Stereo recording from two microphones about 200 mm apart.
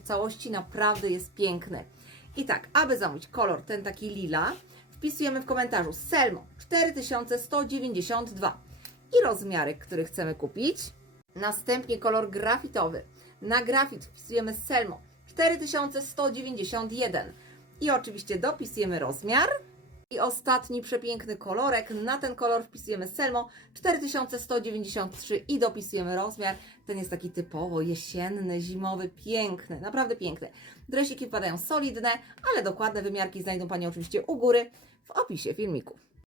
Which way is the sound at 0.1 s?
20° right (ahead or behind).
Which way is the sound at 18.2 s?
20° right (ahead or behind).